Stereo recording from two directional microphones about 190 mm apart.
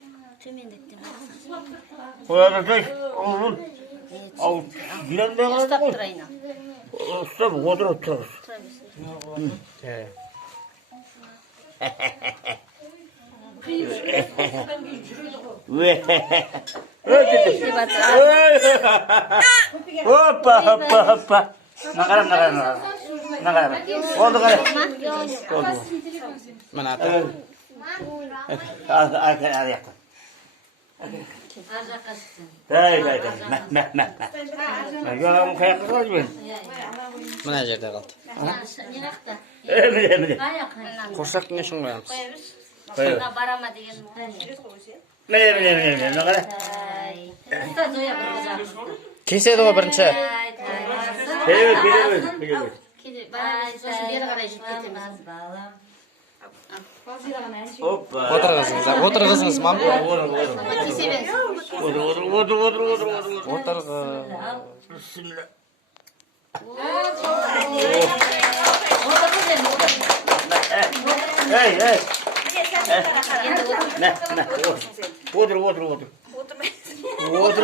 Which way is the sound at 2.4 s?
10° right (ahead or behind).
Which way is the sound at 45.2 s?
60° right (ahead or behind).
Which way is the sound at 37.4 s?
25° left (ahead or behind).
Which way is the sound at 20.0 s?
25° right (ahead or behind).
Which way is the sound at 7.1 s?
30° right (ahead or behind).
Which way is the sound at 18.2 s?
25° right (ahead or behind).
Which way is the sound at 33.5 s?
40° right (ahead or behind).